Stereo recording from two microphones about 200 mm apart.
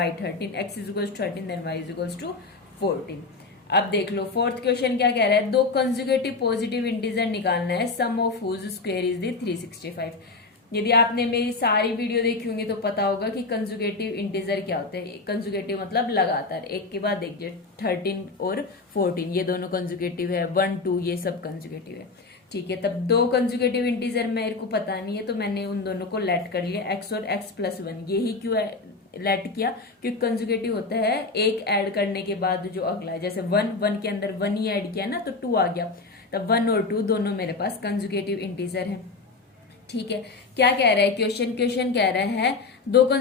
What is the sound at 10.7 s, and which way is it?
A woman's voice, 50° left (ahead or behind).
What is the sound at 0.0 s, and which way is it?
A woman's voice, 55° left (ahead or behind).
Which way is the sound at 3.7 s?
55° left (ahead or behind).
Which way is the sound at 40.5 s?
60° left (ahead or behind).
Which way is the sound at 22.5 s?
55° left (ahead or behind).